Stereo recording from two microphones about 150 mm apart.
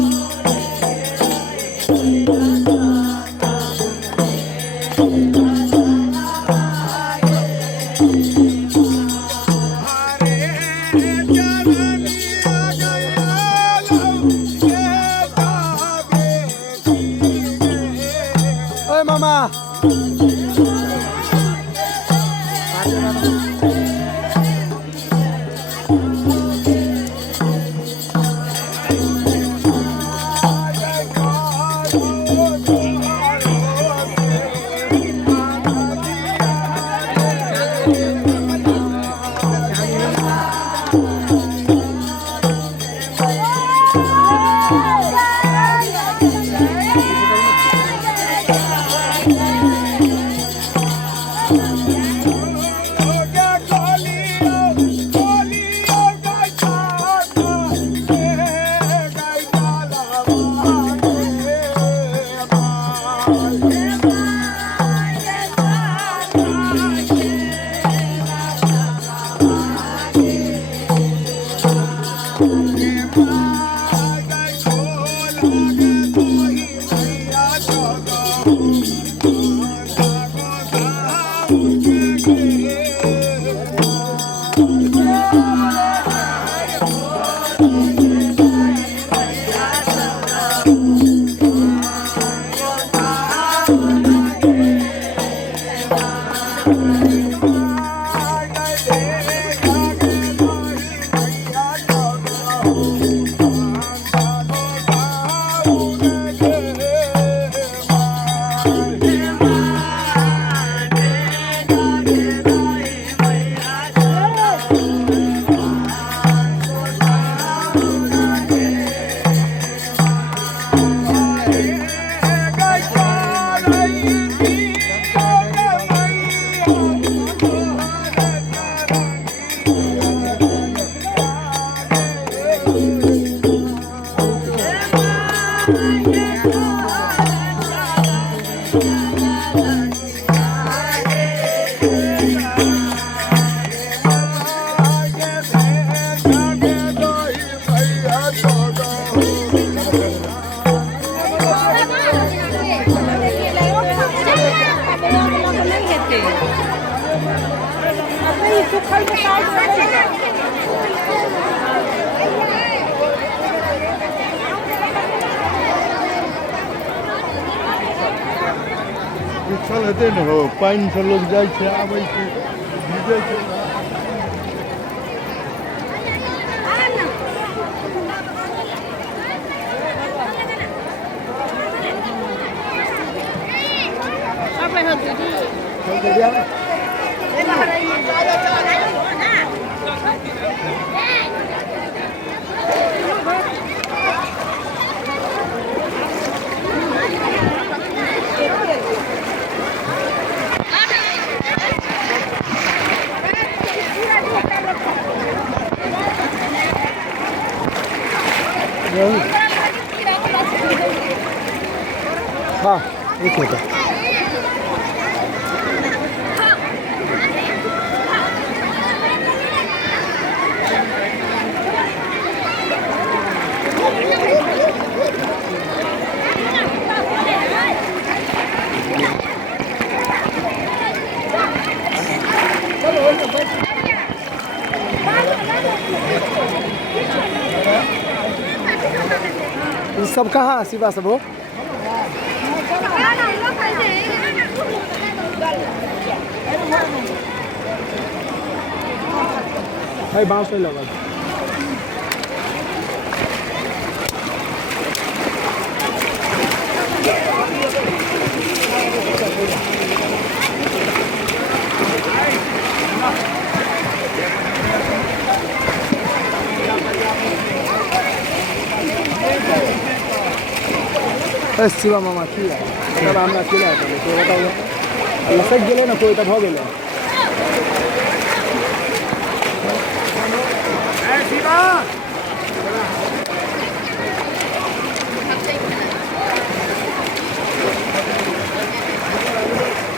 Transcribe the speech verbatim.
चल हेतै न हो पानि से लोग जाइ छै आबै छै भिजै छै आबै हो दीदी चल दीदी आबै ए बाहर आई जा जा हाँ एक होता ये सब कहाँ शिवा सब हो भाई बाँस नहीं लगा शिवा मामा की है तब हम अकेले आते हैं तो बताओ लसक गए ना कोई तब हो गए शिवा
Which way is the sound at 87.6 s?
35° left (ahead or behind).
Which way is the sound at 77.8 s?
90° left.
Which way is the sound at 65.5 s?
10° left (ahead or behind).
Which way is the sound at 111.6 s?
30° left (ahead or behind).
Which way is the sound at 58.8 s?
30° left (ahead or behind).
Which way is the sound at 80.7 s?
90° left.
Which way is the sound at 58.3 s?
45° left (ahead or behind).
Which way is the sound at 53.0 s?
45° left (ahead or behind).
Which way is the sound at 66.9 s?
5° right (ahead or behind).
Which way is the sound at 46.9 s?
40° left (ahead or behind).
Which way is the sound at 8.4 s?
50° left (ahead or behind).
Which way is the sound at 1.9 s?
45° left (ahead or behind).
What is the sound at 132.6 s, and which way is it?
Music, 25° left (ahead or behind).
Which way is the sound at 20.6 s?
30° left (ahead or behind).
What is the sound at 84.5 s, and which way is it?
Music, 35° left (ahead or behind).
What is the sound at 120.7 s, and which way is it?
Music, 25° left (ahead or behind).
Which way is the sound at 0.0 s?
65° left (ahead or behind).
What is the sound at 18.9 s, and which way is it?
Music, 25° left (ahead or behind).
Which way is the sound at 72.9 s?
20° left (ahead or behind).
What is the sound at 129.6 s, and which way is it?
Music, 50° left (ahead or behind).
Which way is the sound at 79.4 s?
50° left (ahead or behind).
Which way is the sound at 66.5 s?
5° right (ahead or behind).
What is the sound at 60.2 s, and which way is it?
Music, 20° left (ahead or behind).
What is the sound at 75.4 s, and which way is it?
Music, 60° left (ahead or behind).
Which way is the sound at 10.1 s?
80° left.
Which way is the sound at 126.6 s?
55° left (ahead or behind).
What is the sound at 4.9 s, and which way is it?
Music, centre (ahead or behind).